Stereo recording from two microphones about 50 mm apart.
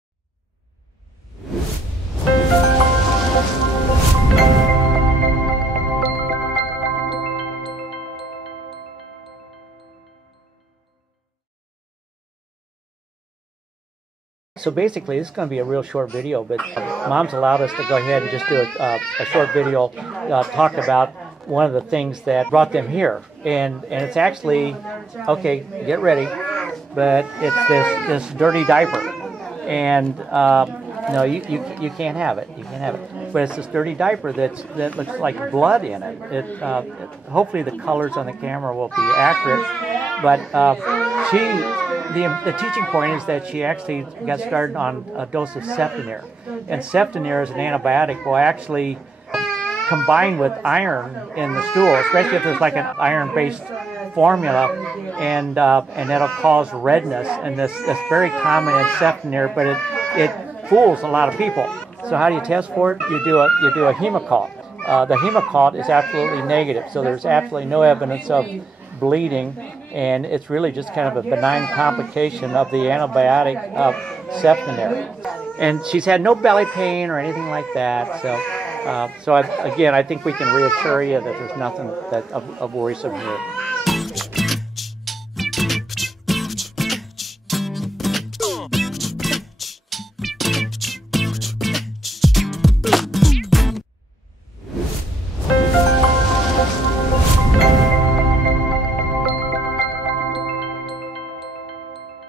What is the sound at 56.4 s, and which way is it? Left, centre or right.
Speech, centre.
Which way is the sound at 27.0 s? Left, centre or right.
Right.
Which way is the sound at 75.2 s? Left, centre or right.
Centre.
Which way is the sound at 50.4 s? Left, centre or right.
Right.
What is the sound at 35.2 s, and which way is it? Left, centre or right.
Speech, centre.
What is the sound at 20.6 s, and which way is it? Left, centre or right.
A man's voice, centre.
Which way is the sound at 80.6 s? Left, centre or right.
Centre.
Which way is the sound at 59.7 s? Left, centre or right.
Centre.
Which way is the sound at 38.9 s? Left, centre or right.
Centre.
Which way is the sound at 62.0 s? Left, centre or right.
Right.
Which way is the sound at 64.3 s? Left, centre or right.
Centre.